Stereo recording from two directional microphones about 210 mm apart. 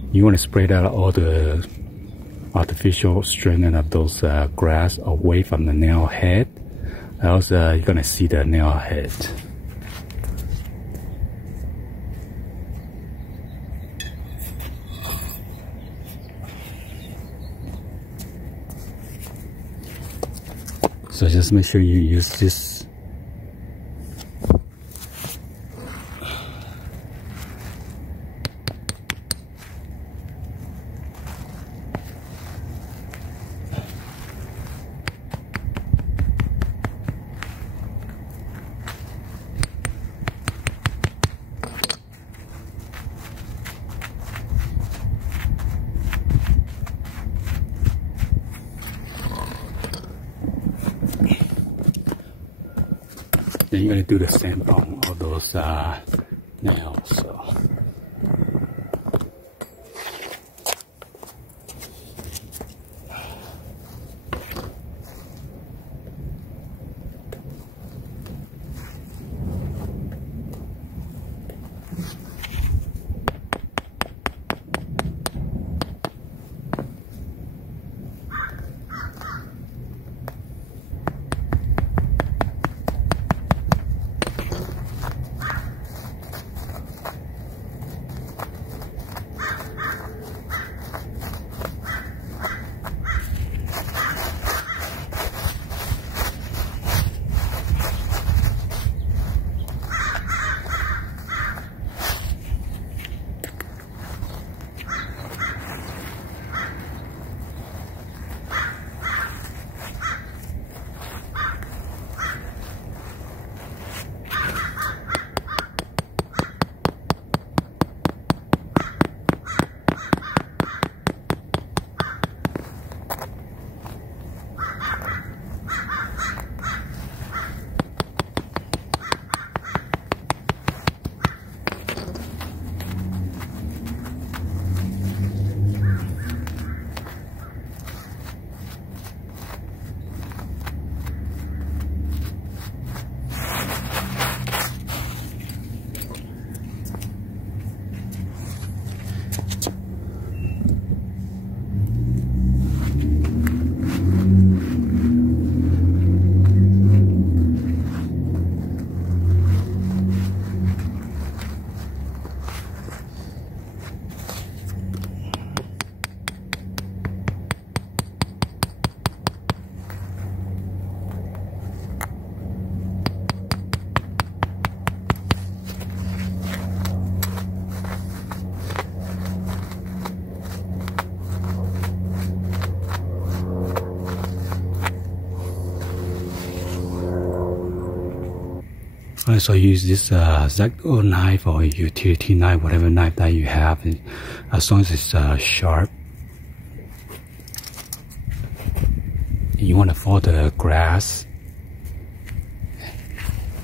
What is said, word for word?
You want to spread out all the artificial stranding of those uh, grass away from the nail head, else uh, you're gonna see the nail head. So just make sure you use this Then you're gonna do the same on all those uh, nails. So. So use this uh, X-Acto knife or utility knife, whatever knife that you have, and as long as it's uh, sharp. You want to follow the grass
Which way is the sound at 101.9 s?
15° left (ahead or behind).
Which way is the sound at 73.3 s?
15° left (ahead or behind).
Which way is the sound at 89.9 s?
15° left (ahead or behind).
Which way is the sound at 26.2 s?
30° left (ahead or behind).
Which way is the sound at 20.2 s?
20° left (ahead or behind).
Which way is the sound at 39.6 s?
5° right (ahead or behind).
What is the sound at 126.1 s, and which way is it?
Crow, 15° right (ahead or behind).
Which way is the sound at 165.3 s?
5° right (ahead or behind).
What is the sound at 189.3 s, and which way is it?
Speech, centre (ahead or behind).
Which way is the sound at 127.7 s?
5° left (ahead or behind).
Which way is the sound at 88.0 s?
15° left (ahead or behind).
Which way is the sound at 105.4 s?
15° right (ahead or behind).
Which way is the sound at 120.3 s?
10° left (ahead or behind).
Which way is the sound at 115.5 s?
5° left (ahead or behind).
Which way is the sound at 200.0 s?
5° left (ahead or behind).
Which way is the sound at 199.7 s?
25° left (ahead or behind).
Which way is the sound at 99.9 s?
15° right (ahead or behind).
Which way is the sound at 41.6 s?
10° left (ahead or behind).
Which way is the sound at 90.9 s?
15° left (ahead or behind).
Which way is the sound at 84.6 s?
15° left (ahead or behind).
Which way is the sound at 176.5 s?
Centre (ahead or behind).